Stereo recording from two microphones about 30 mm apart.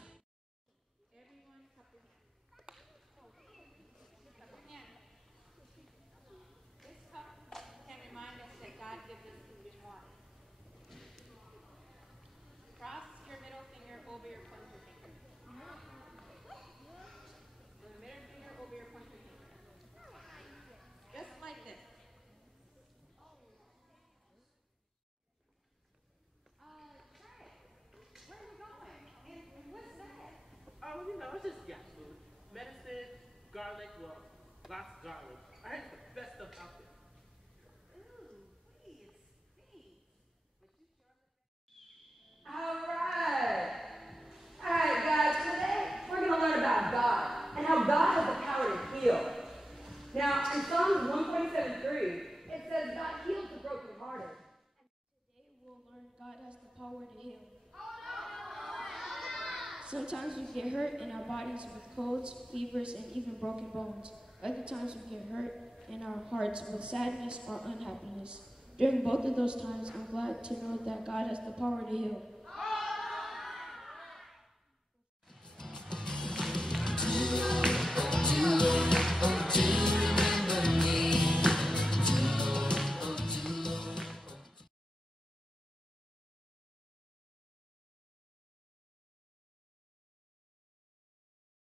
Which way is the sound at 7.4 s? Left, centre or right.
Centre.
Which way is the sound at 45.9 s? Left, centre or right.
Centre.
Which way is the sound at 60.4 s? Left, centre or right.
Centre.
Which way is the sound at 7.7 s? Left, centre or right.
Centre.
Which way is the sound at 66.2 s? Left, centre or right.
Centre.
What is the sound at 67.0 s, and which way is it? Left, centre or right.
A woman's voice, centre.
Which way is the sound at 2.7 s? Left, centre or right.
Centre.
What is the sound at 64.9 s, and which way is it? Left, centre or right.
A woman's voice, centre.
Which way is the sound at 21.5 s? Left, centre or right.
Centre.